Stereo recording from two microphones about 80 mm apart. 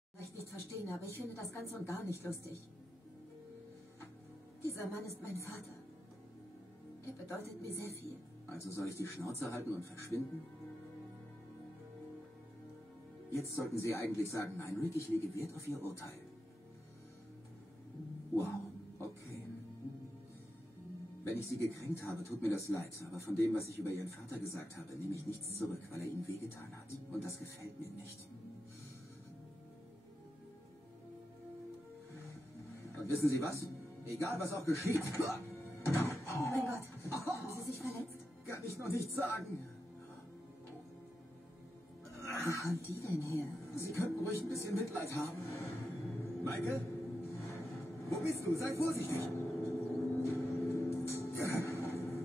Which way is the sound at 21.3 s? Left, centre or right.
Left.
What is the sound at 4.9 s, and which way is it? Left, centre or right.
Speech, left.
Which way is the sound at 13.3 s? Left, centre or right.
Left.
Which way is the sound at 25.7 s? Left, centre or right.
Left.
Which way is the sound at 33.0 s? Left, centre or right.
Left.